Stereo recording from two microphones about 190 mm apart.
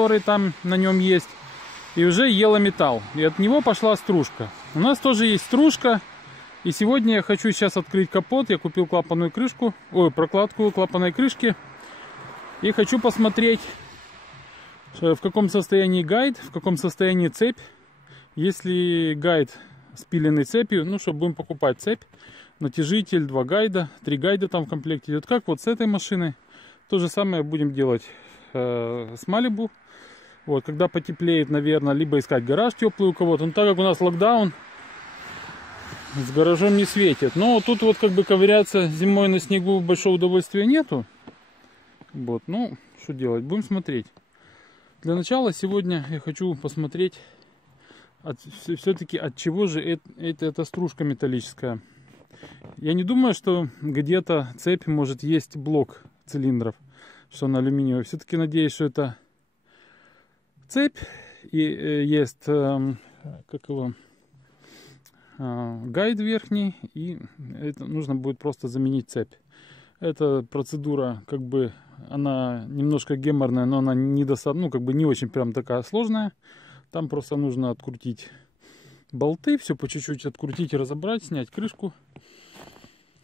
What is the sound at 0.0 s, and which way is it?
Speech, 20° left (ahead or behind).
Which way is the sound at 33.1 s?
30° left (ahead or behind).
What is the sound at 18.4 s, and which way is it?
Speech, 20° left (ahead or behind).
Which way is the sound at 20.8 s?
25° left (ahead or behind).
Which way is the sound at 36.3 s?
25° left (ahead or behind).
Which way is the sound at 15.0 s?
25° left (ahead or behind).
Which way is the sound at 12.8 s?
20° left (ahead or behind).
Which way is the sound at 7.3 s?
15° left (ahead or behind).